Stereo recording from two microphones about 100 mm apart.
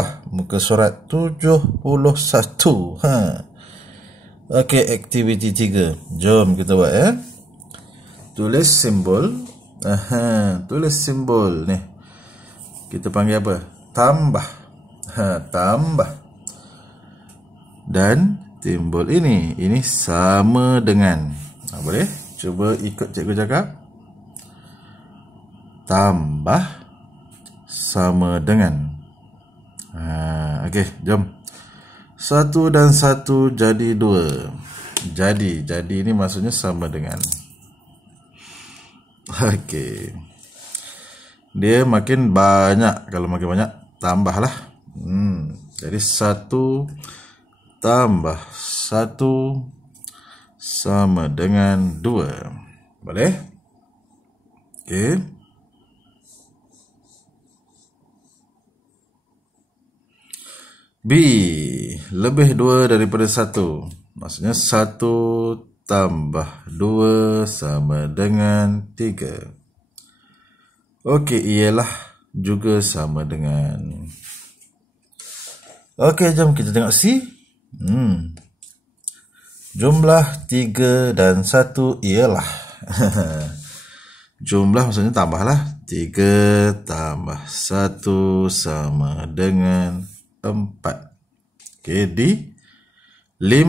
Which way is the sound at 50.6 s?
10° left (ahead or behind).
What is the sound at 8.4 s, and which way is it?
Speech, 35° right (ahead or behind).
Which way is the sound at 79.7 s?
20° right (ahead or behind).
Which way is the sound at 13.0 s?
15° right (ahead or behind).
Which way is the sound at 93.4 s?
15° right (ahead or behind).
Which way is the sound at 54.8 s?
20° right (ahead or behind).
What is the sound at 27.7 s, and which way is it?
Speech, 20° right (ahead or behind).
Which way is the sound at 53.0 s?
15° right (ahead or behind).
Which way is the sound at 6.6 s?
50° right (ahead or behind).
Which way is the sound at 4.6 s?
90° right.